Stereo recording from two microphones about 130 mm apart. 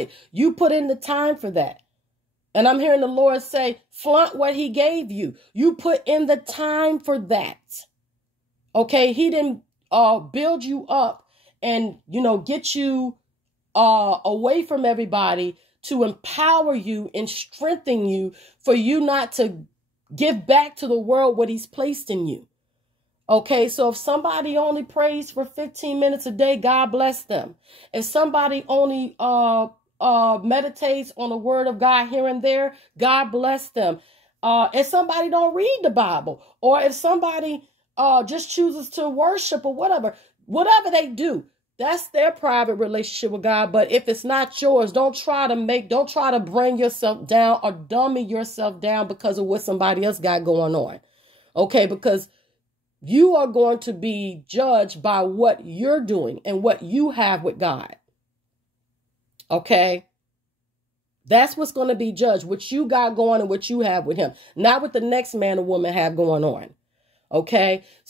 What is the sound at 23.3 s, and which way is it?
A woman's voice, 45° right (ahead or behind).